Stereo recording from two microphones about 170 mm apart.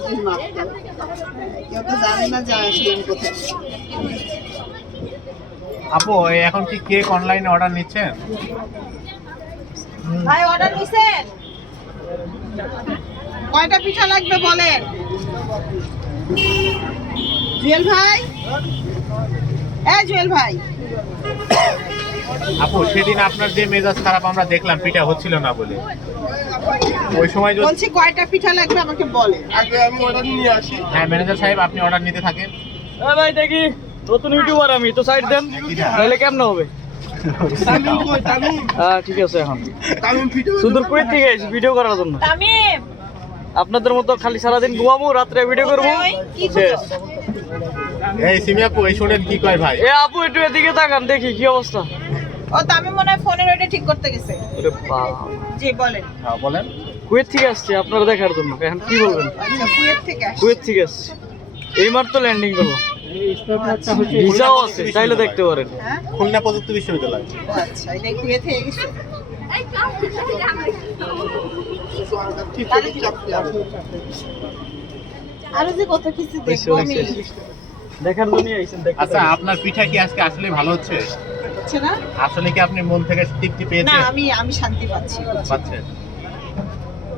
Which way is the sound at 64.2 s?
5° left (ahead or behind).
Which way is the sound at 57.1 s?
5° left (ahead or behind).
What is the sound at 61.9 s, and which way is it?
A man's voice, centre (ahead or behind).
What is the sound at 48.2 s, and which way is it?
Speech, 50° right (ahead or behind).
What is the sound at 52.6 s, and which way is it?
Speech, 25° right (ahead or behind).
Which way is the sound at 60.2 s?
Centre (ahead or behind).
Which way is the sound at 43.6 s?
Centre (ahead or behind).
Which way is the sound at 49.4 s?
Centre (ahead or behind).